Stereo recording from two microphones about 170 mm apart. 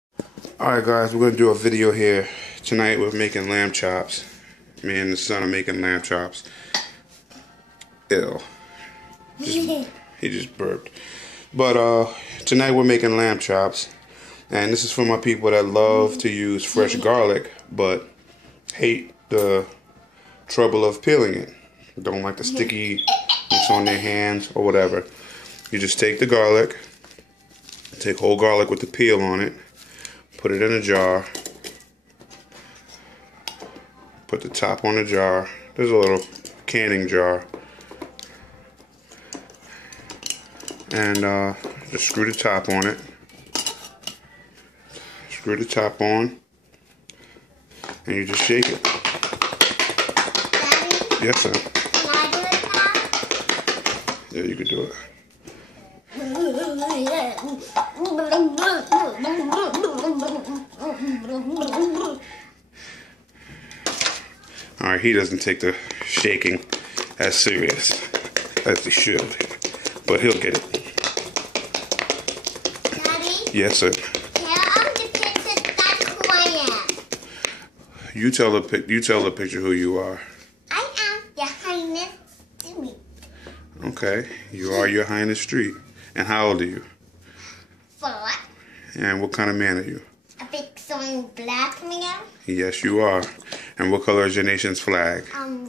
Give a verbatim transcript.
Alright guys, we're going to do a video here. Tonight we're making lamb chops. Me and the son are making lamb chops. Ew. Just, he just burped. But uh, tonight we're making lamb chops. And this is for my people that love to use fresh garlic, but hate the trouble of peeling it. Don't like the stickiness on their hands or whatever. You just take the garlic, take whole garlic with the peel on it, put it in a jar, put the top on the jar. There's a little canning jar. And uh, just screw the top on it. Screw the top on, and you just shake it. Daddy? Yes, sir. Can I do it now? Yeah, you can do it. Alright, he doesn't take the shaking as serious as he should, but he'll get it. Daddy? Yes, sir. You tell the pic. You tell the picture who you are. I am Your Highness Street. Okay, you are Your Highness Street. And how old are you? Four. And what kind of man are you? A big strong black man. Yes, you are. And what color is your nation's flag? Um,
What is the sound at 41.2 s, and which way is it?
Speech, 10° left (ahead or behind).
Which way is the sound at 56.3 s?
Centre (ahead or behind).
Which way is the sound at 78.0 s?
Centre (ahead or behind).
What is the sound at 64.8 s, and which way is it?
Speech, centre (ahead or behind).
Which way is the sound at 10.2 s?
Centre (ahead or behind).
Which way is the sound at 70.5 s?
20° right (ahead or behind).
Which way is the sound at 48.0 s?
10° left (ahead or behind).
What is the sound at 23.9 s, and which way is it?
Speech, 5° left (ahead or behind).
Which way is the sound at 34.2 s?
5° left (ahead or behind).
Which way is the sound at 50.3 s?
10° left (ahead or behind).